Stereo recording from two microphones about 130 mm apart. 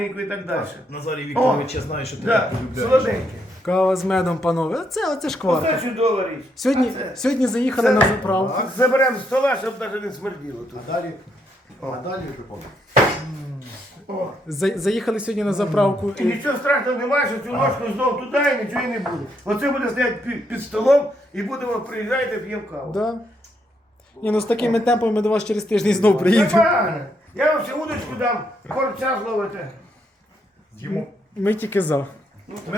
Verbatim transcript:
і так далі. Назарій Вікторович, я знаю, що ти да, полюбляєш. Солоденьке. Кава з медом, панове. Оце, оце ж кварта. Оце чудово річ. Сьогодні, сьогодні заїхали це, на заправку. Заберемо з стола, щоб навіть не смерділо тут. А далі? О, а далі За, заїхали сьогодні на заправку. І нічого страшного немає, що цю ложку знову туди і нічого не буде. Оце буде стояти під, під столом і будемо приїжджати, п'ємо каву. Да. Ні, ну з такими темпами ми до вас через тиждень знову приїдемо. Нормально. Я вам ще удочку дам, корча зловите. Ми тільки за.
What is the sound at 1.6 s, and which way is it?
Speech, 55° left (ahead or behind).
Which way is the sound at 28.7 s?
10° left (ahead or behind).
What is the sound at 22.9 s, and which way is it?
Speech, 5° left (ahead or behind).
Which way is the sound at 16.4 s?
10° left (ahead or behind).